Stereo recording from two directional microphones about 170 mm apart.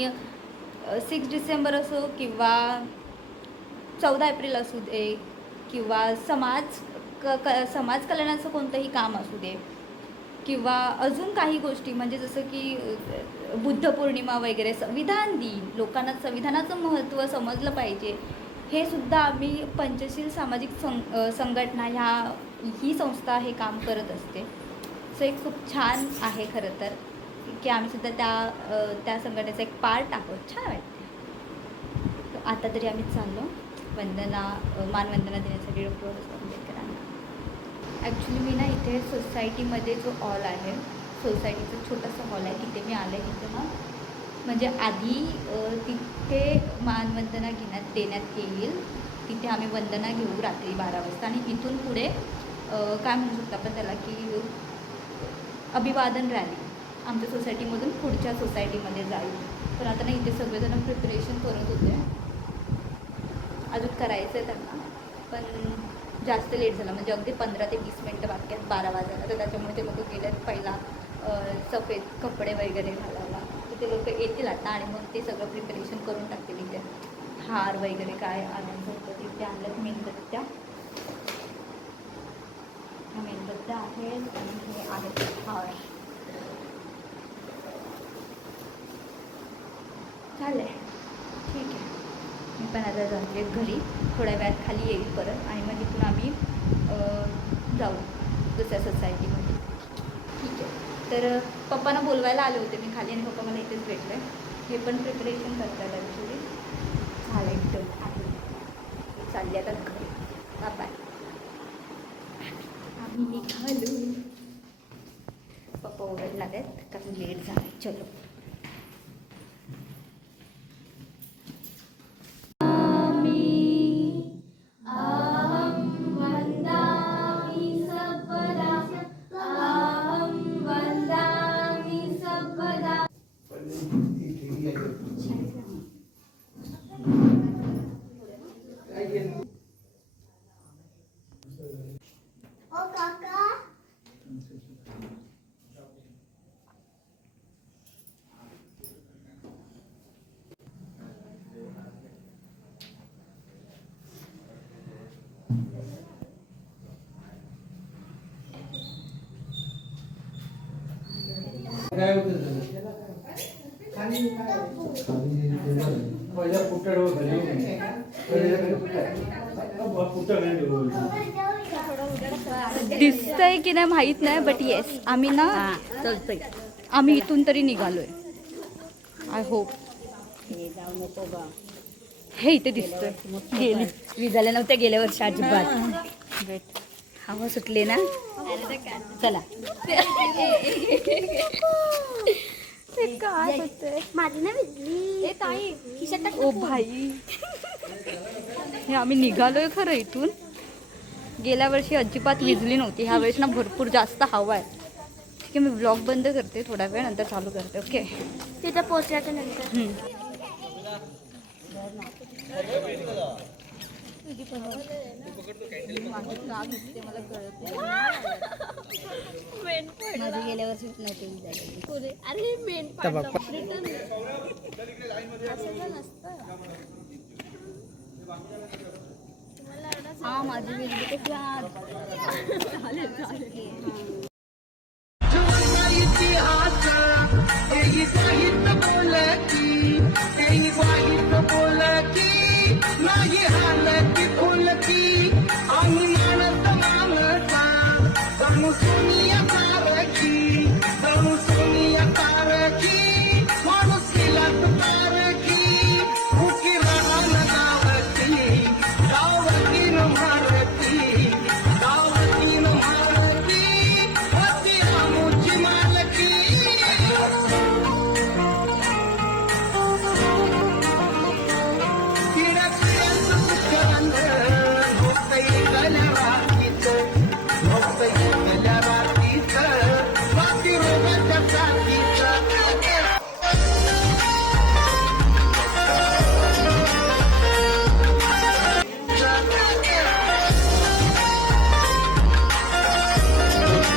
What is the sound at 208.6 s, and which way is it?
Speech, 15° left (ahead or behind).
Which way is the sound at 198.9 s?
15° right (ahead or behind).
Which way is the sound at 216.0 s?
75° right (ahead or behind).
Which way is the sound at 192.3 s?
50° left (ahead or behind).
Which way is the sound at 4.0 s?
Centre (ahead or behind).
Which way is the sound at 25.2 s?
Centre (ahead or behind).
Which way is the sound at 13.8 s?
Centre (ahead or behind).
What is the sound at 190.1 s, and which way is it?
A child's voice, 60° left (ahead or behind).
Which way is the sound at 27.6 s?
Centre (ahead or behind).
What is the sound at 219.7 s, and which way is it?
Speech, 10° right (ahead or behind).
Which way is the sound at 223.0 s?
Centre (ahead or behind).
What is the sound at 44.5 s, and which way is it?
A woman's voice, centre (ahead or behind).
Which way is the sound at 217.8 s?
10° left (ahead or behind).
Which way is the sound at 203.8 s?
5° right (ahead or behind).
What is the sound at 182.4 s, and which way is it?
Speech, 5° right (ahead or behind).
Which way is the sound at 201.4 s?
5° right (ahead or behind).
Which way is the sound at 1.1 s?
Centre (ahead or behind).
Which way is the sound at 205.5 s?
5° right (ahead or behind).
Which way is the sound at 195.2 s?
25° left (ahead or behind).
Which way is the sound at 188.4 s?
Centre (ahead or behind).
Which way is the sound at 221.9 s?
35° right (ahead or behind).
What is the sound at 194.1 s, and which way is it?
Speech, 10° right (ahead or behind).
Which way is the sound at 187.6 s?
20° left (ahead or behind).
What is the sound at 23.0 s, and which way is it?
A woman's voice, centre (ahead or behind).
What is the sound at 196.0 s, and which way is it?
Speech, 50° left (ahead or behind).